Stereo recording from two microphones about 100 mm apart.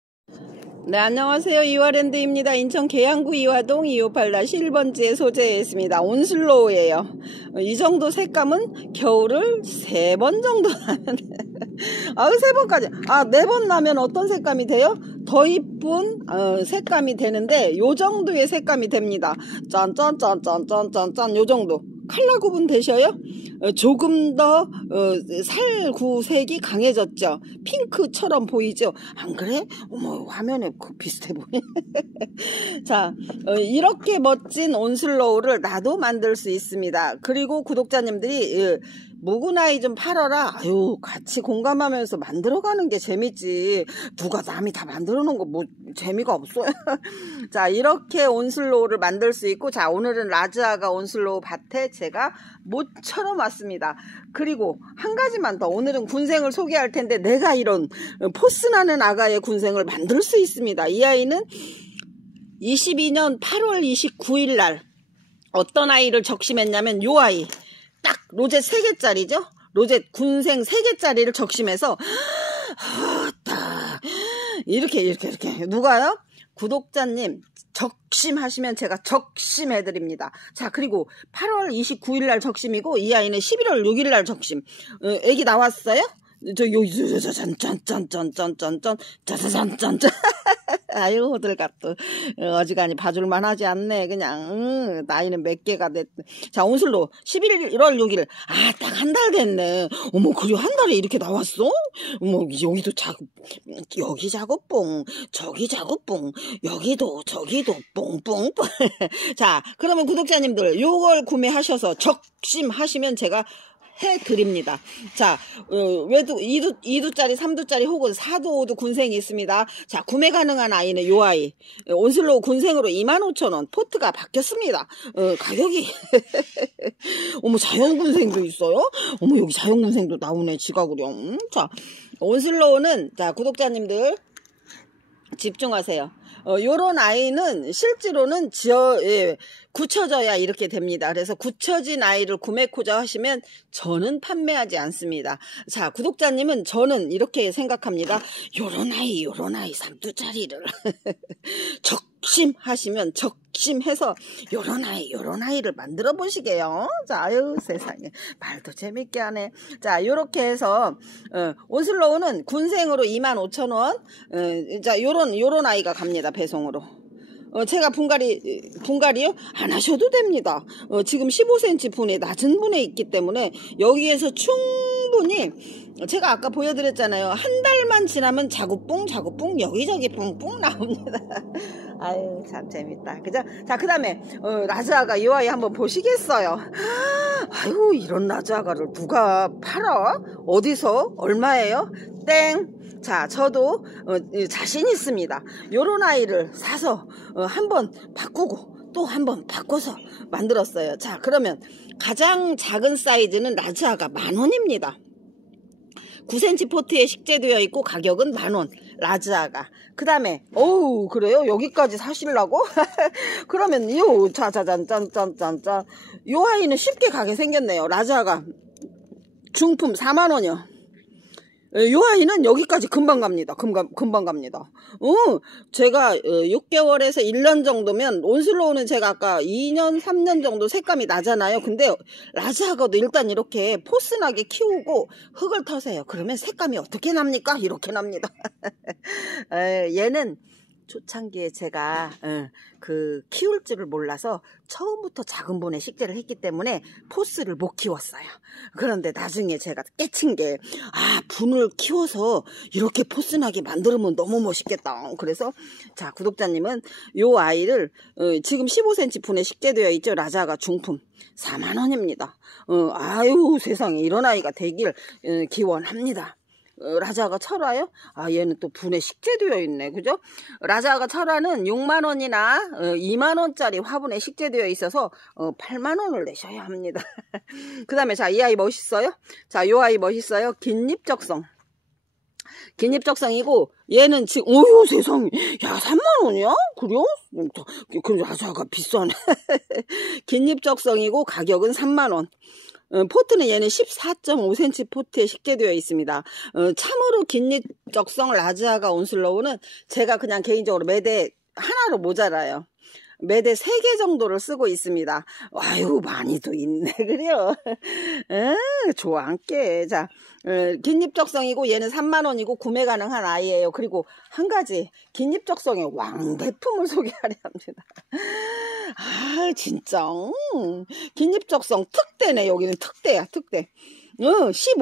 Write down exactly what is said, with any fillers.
네, 안녕하세요. 이화랜드입니다. 인천 계양구 이화동 이오팔 일 번지에 소재했습니다. 온슬로우예요. 이 정도 색감은 겨울을 세 번 정도 나면 아, 세 번까지 아, 네 번 나면 어떤 색감이 돼요? 더 이쁜 어, 색감이 되는데 요 정도의 색감이 됩니다. 짠짠짠짠짠짠짠 요 정도. 컬러 구분 되셔요? 어, 조금 더 어, 살구색이 강해졌죠. 핑크처럼 보이죠? 안 그래? 어머, 화면에 그 비슷해 보이네. 자, 어, 이렇게 멋진 온슬로우를 나도 만들 수 있습니다. 그리고 구독자님들이 어, 무구나이 좀 팔아라. 아유, 같이 공감하면서 만들어가는 게 재밌지. 누가 남이 다 만들어 놓은 거 뭐 재미가 없어요. 자, 이렇게 온슬로우를 만들 수 있고, 자, 오늘은 라즈아가 온슬로우 밭에 제가 모처럼 왔습니다. 그리고 한 가지만 더, 오늘은 군생을 소개할 텐데 내가 이런 포스나는 아가의 군생을 만들 수 있습니다. 이 아이는 이십이 년 팔월 이십구일 날 어떤 아이를 적심했냐면 요 아이. 딱 로제 세 개짜리죠? 로제 군생 세 개짜리를 적심해서 이렇게 이렇게 이렇게 누가요? 구독자님 적심하시면 제가 적심해드립니다. 자, 그리고 팔월 이십구일 날 적심이고 이 아이는 십일월 육일 날 적심. 어, 애기 나왔어요? 저 요 짠짠짠짠짠짠짠 짜자잔짠짠 아유, 호들갑 또 어지간히 봐줄만 하지 않네. 그냥 음, 나이는 몇 개가 됐. 자, 온슬로우 십일월 육일. 아, 딱 한 달 됐네. 어머, 그리고 한 달에 이렇게 나왔어? 어머, 여기도 작업, 여기 작업뽕, 저기 작업뽕, 여기도 저기도 뽕뽕뽕. 자, 그러면 구독자님들 요걸 구매하셔서 적심하시면 제가 해드립니다. 자, 어, 외두, 이두, 이두짜리, 삼두짜리 혹은 사두, 오두 군생이 있습니다. 자, 구매 가능한 아이는 요 아이. 온슬로우 군생으로 이만 오천 원. 포트가 바뀌었습니다. 어, 가격이. 어머, 자연군생도 있어요? 어머, 여기 자연군생도 나오네, 지각으로. 음, 자, 온슬로우는, 자, 구독자님들 집중하세요. 어, 요런 아이는 실제로는 지어, 예, 굳혀져야 이렇게 됩니다. 그래서 굳혀진 아이를 구매코자 하시면 저는 판매하지 않습니다. 자, 구독자님은 저는 이렇게 생각합니다. 요런 아이, 요런 아이 삼두짜리를 적심하시면 적심해서 요런 아이, 요런 아이를 만들어 보시게요. 자, 아유, 세상에. 말도 재밌게 하네. 자, 요렇게 해서, 어, 온슬로우는 군생으로 이만 오천 원. 어, 자, 요런, 요런 아이가 갑니다. 배송으로. 어, 제가 분갈이, 분갈이요? 안 하셔도 됩니다. 어, 지금 십오 센티미터 분에 낮은 분에 있기 때문에 여기에서 충분히 제가 아까 보여드렸잖아요. 한 달만 지나면 자구뿡 자구뿡 여기저기 뿡뿡 나옵니다. 아유 참 재밌다. 그죠? 자, 그 다음에 어, 라즈아가 이 아이 한번 보시겠어요? 아유 이런 라즈아가를 누가 팔아? 어디서? 얼마예요? 땡! 자, 저도 어, 자신 있습니다. 요런 아이를 사서 어, 한번 바꾸고 또 한번 바꿔서 만들었어요. 자, 그러면 가장 작은 사이즈는 라즈아가 만원입니다. 구 센티미터 포트에 식재되어 있고 가격은 만원. 라즈아가. 그 다음에 어우 그래요? 여기까지 사시려고? 그러면 요 짜자잔짠짠짠짠 요 아이는 쉽게 가게 생겼네요. 라즈아가 중품 사만원이요. 요 아이는 여기까지 금방 갑니다. 금방, 금방 갑니다. 어, 제가 육 개월에서 일 년 정도면 온슬로우는 제가 아까 이 년, 삼 년 정도 색감이 나잖아요. 근데 라즈아가도 일단 이렇게 포스나게 키우고 흙을 터세요. 그러면 색감이 어떻게 납니까? 이렇게 납니다. 얘는 초창기에 제가 그 키울 줄을 몰라서 처음부터 작은 분에 식재를 했기 때문에 포스를 못 키웠어요. 그런데 나중에 제가 깨친 게 아 분을 키워서 이렇게 포스나게 만들면 너무 멋있겠다. 그래서 자 구독자님은 요 아이를 어, 지금 십오 센티미터 분에 식재되어 있죠. 라즈아가 중품 사만원입니다. 어, 아유 세상에 이런 아이가 되길 어, 기원합니다. 라즈아가 철화요? 아 얘는 또 분에 식재되어 있네. 그죠? 라즈아가 철화는 육만원이나 어, 이만원짜리 화분에 식재되어 있어서 어, 팔만원을 내셔야 합니다. 그 다음에 자 이 아이 멋있어요? 자 요 아이 멋있어요? 긴잎적성. 긴잎적성이고 얘는 지금 오유 세상에 야 삼만원이야? 그래요? 그 라즈아가 비싸네. 긴잎적성이고 가격은 삼만원. 어, 포트는 얘는 십사 점 오 센티미터 포트에 식재되어 있습니다. 어, 참으로 긴잎적성 라즈아가 온슬로우는 제가 그냥 개인적으로 매대 하나로 모자라요. 매대 세 개 정도를 쓰고 있습니다. 아유 많이도 있네. 그래요? 에, 좋아 함께. 자 어, 긴잎적성이고 얘는 삼만원이고 구매 가능한 아이예요. 그리고 한 가지 긴잎적성의 왕대품을 소개하려 합니다. 아 진짜 음. 긴잎적성 특대네. 여기는 특대야 특대. 어, 십오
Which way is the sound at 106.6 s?
90° right.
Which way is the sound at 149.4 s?
50° right (ahead or behind).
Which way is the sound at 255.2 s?
20° right (ahead or behind).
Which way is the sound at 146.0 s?
70° right (ahead or behind).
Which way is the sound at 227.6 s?
65° right (ahead or behind).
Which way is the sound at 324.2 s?
90° right.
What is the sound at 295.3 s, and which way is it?
Speech, 40° right (ahead or behind).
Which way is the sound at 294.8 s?
60° right (ahead or behind).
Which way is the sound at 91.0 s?
75° right (ahead or behind).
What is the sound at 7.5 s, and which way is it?
A woman's voice, 65° right (ahead or behind).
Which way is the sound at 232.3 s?
40° right (ahead or behind).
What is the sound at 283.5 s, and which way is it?
Speech, 70° right (ahead or behind).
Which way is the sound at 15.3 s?
55° right (ahead or behind).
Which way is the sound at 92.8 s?
75° right (ahead or behind).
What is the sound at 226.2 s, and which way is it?
Speech, 70° right (ahead or behind).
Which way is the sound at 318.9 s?
55° right (ahead or behind).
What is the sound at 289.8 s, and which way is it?
Speech, 55° right (ahead or behind).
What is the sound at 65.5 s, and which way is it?
Speech, 55° right (ahead or behind).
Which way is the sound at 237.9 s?
15° right (ahead or behind).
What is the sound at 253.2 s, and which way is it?
Speech, 45° right (ahead or behind).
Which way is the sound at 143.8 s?
70° right (ahead or behind).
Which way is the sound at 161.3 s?
40° right (ahead or behind).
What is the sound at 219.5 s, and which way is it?
A woman's voice, 35° right (ahead or behind).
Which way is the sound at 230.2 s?
80° right.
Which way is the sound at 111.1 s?
90° right.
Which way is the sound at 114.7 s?
90° right.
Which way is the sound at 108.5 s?
55° right (ahead or behind).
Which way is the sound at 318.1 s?
25° right (ahead or behind).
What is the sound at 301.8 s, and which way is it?
Speech, 40° right (ahead or behind).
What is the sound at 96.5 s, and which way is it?
Speech, 60° right (ahead or behind).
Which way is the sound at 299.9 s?
40° right (ahead or behind).